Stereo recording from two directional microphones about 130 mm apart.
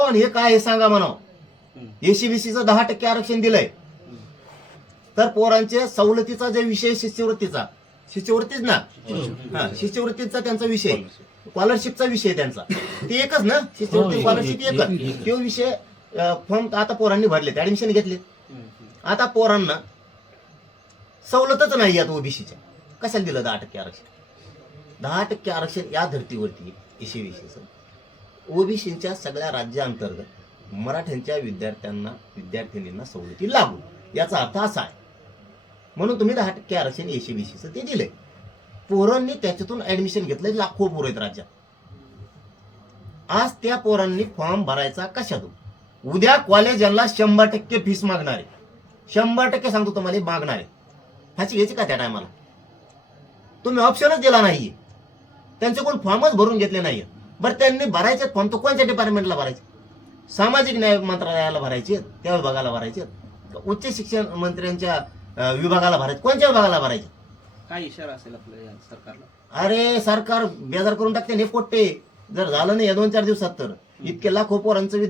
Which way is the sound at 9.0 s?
5° right (ahead or behind).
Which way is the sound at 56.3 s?
20° right (ahead or behind).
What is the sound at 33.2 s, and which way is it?
Speech, 15° left (ahead or behind).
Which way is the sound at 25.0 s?
20° right (ahead or behind).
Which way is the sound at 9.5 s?
20° right (ahead or behind).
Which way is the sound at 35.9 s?
25° right (ahead or behind).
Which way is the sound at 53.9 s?
20° right (ahead or behind).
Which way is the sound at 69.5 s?
20° right (ahead or behind).